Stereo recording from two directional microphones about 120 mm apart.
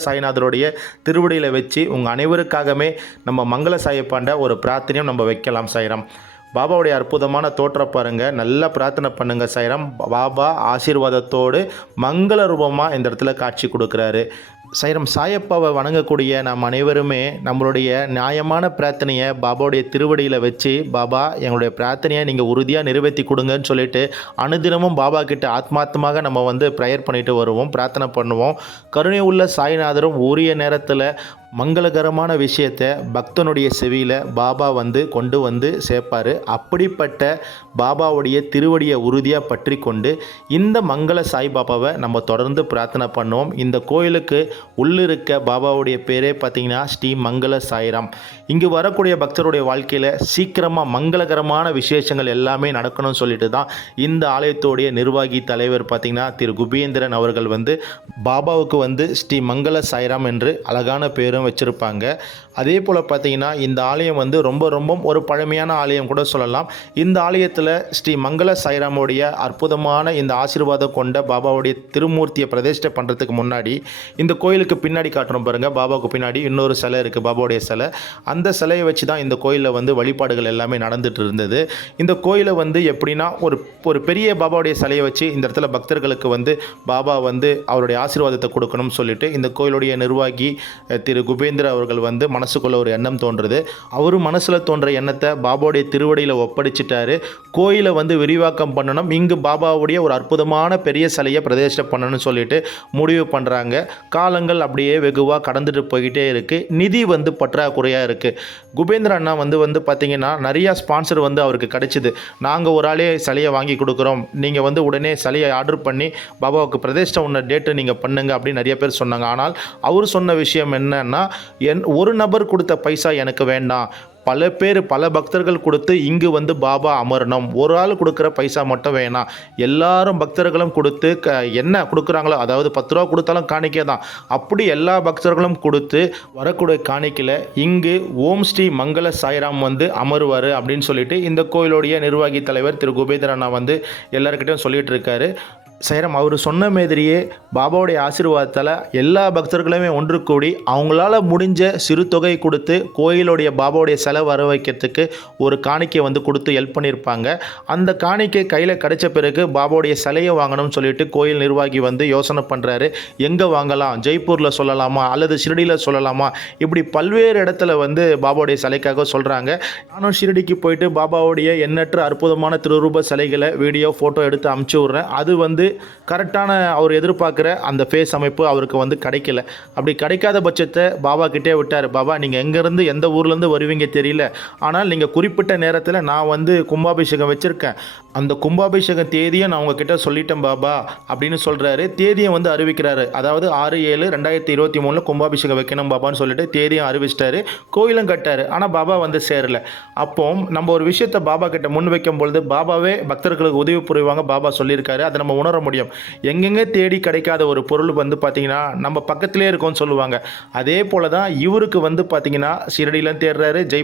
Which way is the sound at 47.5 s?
30° right (ahead or behind).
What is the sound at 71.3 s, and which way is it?
Speech, 25° right (ahead or behind).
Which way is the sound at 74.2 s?
20° right (ahead or behind).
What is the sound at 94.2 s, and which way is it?
Speech, 15° right (ahead or behind).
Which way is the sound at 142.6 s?
20° right (ahead or behind).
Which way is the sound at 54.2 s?
30° right (ahead or behind).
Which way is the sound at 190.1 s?
30° right (ahead or behind).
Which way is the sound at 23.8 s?
15° right (ahead or behind).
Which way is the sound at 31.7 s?
30° right (ahead or behind).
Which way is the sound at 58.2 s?
30° right (ahead or behind).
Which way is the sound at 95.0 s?
15° right (ahead or behind).